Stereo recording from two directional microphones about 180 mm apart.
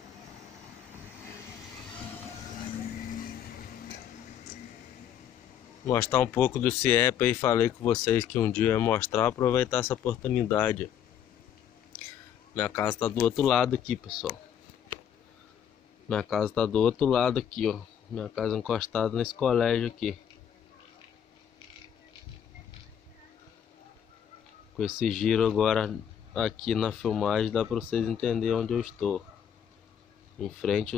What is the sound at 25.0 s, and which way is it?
Speech, centre (ahead or behind).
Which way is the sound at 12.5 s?
10° left (ahead or behind).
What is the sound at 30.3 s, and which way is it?
Speech, 5° left (ahead or behind).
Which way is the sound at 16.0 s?
5° left (ahead or behind).